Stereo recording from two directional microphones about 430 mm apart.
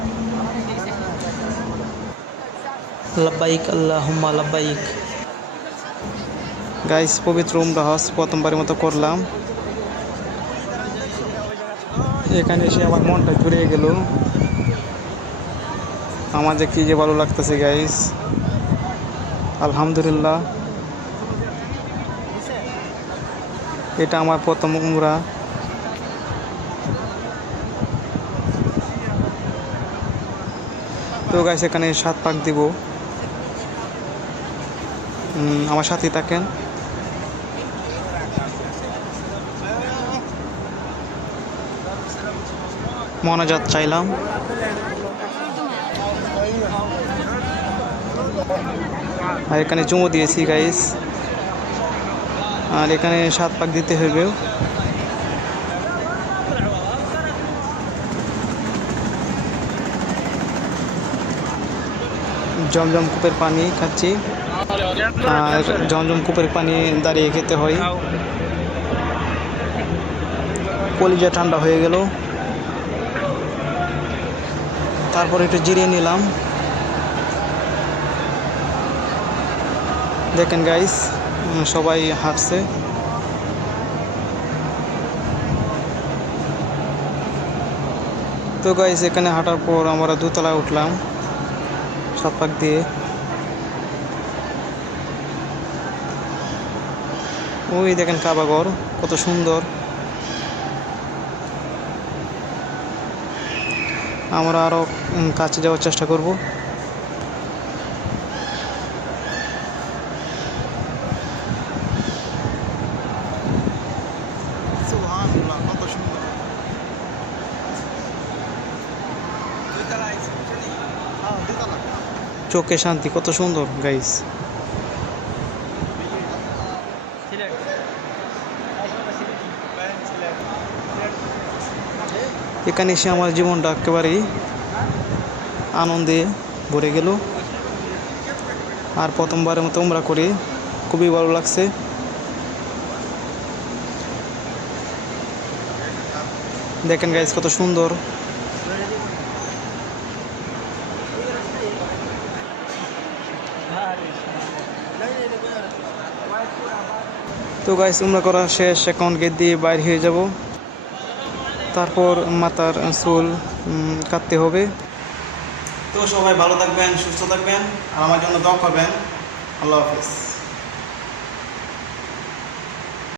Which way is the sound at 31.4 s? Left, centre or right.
Centre.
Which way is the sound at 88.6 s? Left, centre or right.
Centre.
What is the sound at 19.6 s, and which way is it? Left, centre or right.
Speech, centre.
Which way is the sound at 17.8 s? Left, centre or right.
Centre.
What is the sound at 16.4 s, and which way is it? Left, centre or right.
Speech, centre.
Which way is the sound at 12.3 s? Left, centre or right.
Centre.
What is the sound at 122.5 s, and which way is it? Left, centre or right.
Speech, centre.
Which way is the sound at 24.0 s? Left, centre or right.
Centre.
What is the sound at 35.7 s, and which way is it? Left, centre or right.
Speech, centre.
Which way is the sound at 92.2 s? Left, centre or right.
Centre.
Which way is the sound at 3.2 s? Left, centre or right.
Centre.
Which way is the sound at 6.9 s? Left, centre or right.
Centre.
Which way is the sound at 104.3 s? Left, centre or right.
Centre.